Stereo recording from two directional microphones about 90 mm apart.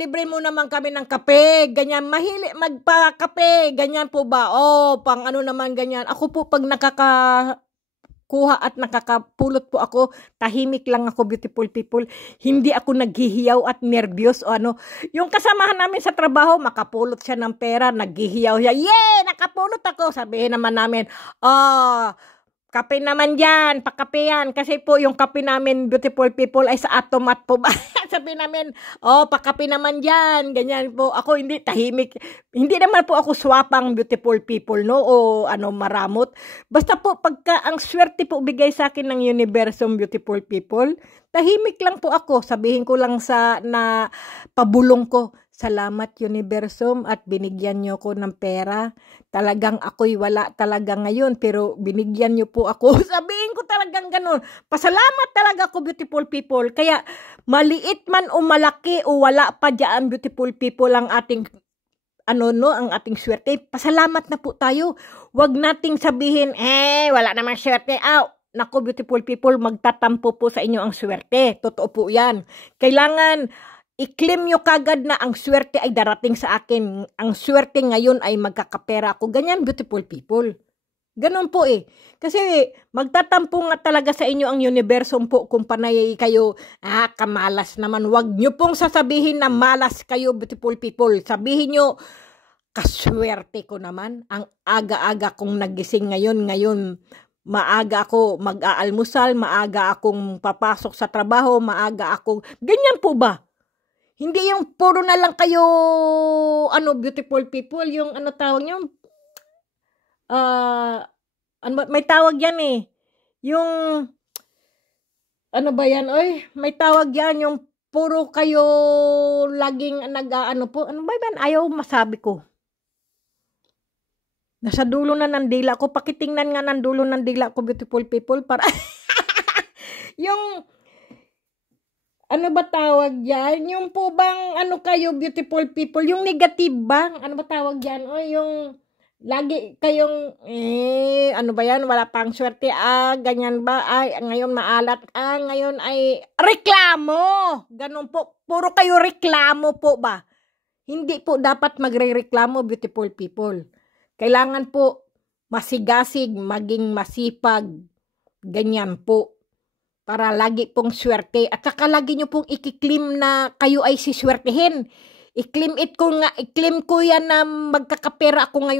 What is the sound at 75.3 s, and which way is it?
Speech, 40° left (ahead or behind).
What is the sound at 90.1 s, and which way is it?
Speech, 55° left (ahead or behind).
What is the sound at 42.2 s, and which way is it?
A woman's voice, 35° left (ahead or behind).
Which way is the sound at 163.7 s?
55° left (ahead or behind).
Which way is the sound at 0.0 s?
60° left (ahead or behind).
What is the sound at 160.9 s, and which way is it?
Speech, 75° left (ahead or behind).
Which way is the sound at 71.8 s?
50° left (ahead or behind).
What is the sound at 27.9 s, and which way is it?
Speech, 90° left.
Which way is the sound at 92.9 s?
50° left (ahead or behind).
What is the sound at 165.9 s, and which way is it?
Speech, 80° left.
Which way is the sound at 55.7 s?
55° left (ahead or behind).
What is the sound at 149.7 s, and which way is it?
A woman's voice, 40° left (ahead or behind).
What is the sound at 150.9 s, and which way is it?
A woman's voice, 35° left (ahead or behind).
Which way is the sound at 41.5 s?
25° left (ahead or behind).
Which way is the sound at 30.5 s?
30° left (ahead or behind).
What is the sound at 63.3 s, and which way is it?
Speech, 30° left (ahead or behind).